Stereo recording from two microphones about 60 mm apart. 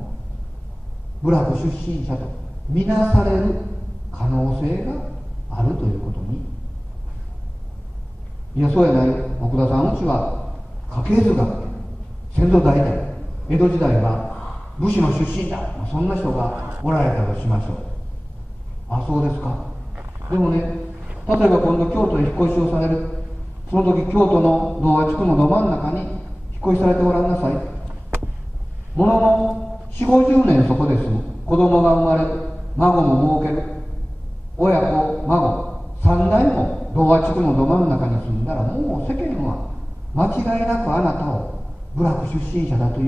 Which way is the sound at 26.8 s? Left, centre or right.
Centre.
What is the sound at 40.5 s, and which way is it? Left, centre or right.
A man's voice, centre.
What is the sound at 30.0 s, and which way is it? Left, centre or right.
A man's voice, left.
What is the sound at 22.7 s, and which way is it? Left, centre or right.
A man's voice, left.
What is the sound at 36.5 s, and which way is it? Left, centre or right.
A man's voice, left.